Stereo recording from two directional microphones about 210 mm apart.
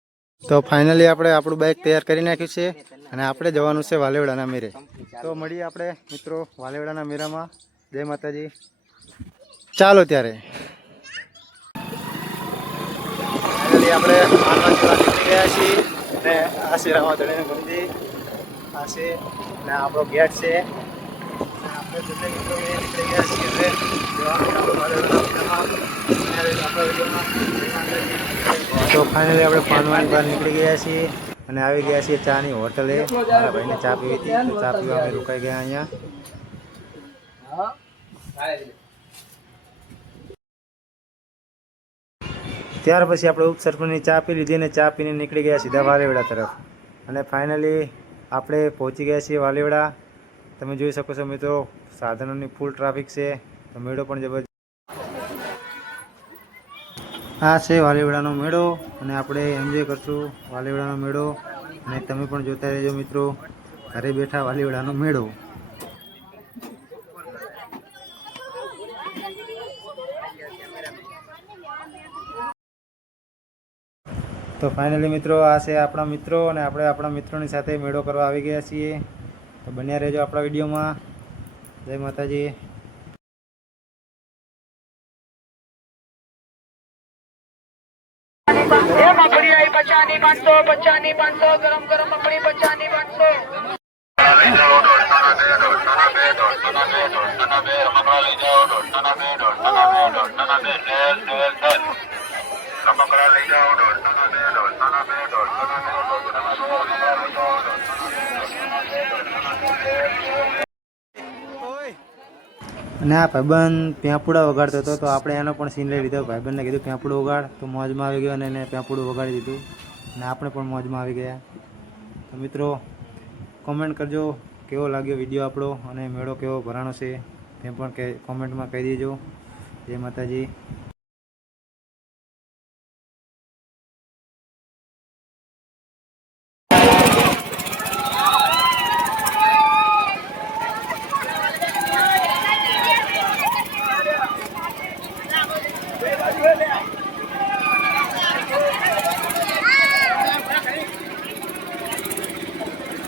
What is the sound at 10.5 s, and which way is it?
Goat, 55° right (ahead or behind).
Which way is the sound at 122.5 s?
10° right (ahead or behind).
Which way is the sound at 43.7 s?
15° right (ahead or behind).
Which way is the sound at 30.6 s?
15° right (ahead or behind).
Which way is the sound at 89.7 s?
30° left (ahead or behind).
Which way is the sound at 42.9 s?
20° right (ahead or behind).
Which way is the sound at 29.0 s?
20° right (ahead or behind).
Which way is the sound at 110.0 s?
50° right (ahead or behind).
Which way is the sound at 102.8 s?
35° left (ahead or behind).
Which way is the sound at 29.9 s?
Centre (ahead or behind).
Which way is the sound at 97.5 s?
20° right (ahead or behind).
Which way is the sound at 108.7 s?
45° right (ahead or behind).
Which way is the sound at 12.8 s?
Centre (ahead or behind).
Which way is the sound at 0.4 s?
Centre (ahead or behind).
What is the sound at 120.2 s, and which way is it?
A man's voice, 10° right (ahead or behind).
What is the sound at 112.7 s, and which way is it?
A man's voice, 15° right (ahead or behind).